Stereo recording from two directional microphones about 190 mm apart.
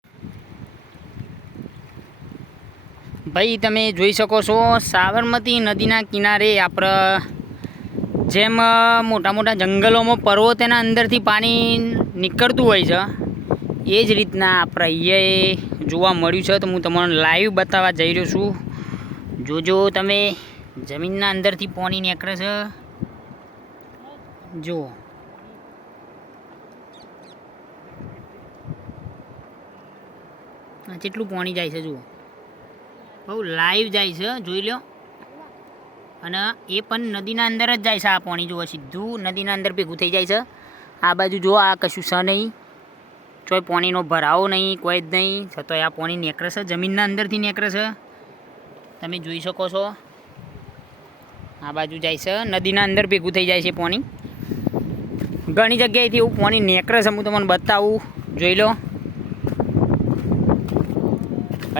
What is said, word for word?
ભાઈ તમે જોઈ શકો છો સાબરમતી નદીના કિનારે આપણે જેમ મોટા મોટા જંગલોમાં પર્વતોના અંદરથી પાણી નીકળતું હોય છે એ જ રીતના આપણે અહીંયા જોવા મળ્યું છે. તો હું તમને લાઈવ બતાવવા જઈ રહ્યો છું. જોજો તમે જમીનના અંદરથી પાણી નીકળે છે. જુઓ કેટલું પાણી જાય છે. જુઓ બહુ લાઈવ જાય છે, જોઈ લો. અને એ પણ નદીના અંદર જ જાય છે. આ પાણી જુઓ સીધું નદીના અંદર ભેગું થઈ જાય છે. આ બાજુ જુઓ આ કશું છે નહીં, કોઈ પાણીનો ભરાવો નહીં, કોઈ જ નહીં, છતાંય આ પાણી નીકળે છે, જમીનના અંદરથી નીકળે છે. તમે જોઈ શકો છો આ બાજુ જાય છે, નદીના અંદર ભેગું થઈ જાય છે પાણી. ઘણી જગ્યાએથી એવું પાણી નીકળે છે, હું તમને બતાવું, જોઈ લો.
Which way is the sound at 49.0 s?
Centre (ahead or behind).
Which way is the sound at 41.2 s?
15° left (ahead or behind).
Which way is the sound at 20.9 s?
5° left (ahead or behind).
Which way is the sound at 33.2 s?
5° left (ahead or behind).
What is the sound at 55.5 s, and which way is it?
Speech, 10° left (ahead or behind).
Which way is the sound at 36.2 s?
5° left (ahead or behind).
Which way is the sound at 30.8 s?
5° left (ahead or behind).